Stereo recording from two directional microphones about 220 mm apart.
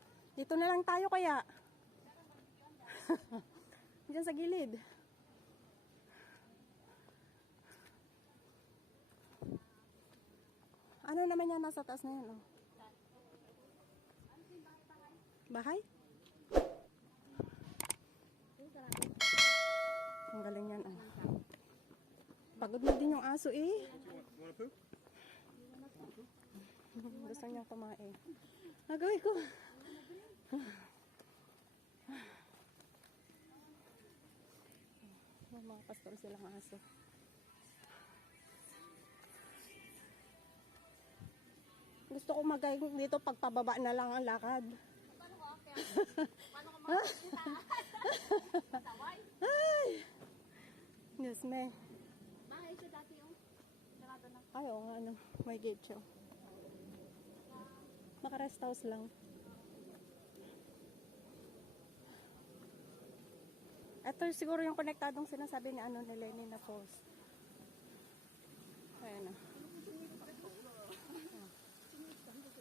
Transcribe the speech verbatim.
Dito na lang tayo kaya. Diyan sa gilid. Ano naman yan nasa taas na yan, oh? Bahay? Ang galing yan, oh. Pagod na din yung aso, eh. Gusto niyang kumain. Nagawin ko. Mga pastor silang aso. Gusto ko magayong dito pagpababa na lang ang lakad. Paano ko akya? Paano ko makakita? Mataway? Ay! Diyos me. Bahay siya dati yung sarado na. Ay, oo nga, ano. May gate siya. Naka-rest house lang. Ito siguro yung konektadong sinasabi ni ano ni Lenny na post. Ayan na.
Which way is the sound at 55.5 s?
20° left (ahead or behind).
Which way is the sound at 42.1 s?
25° left (ahead or behind).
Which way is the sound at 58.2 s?
30° left (ahead or behind).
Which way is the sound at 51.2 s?
5° right (ahead or behind).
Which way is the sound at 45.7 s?
25° left (ahead or behind).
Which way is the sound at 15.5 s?
35° left (ahead or behind).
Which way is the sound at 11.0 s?
20° left (ahead or behind).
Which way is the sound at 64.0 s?
5° left (ahead or behind).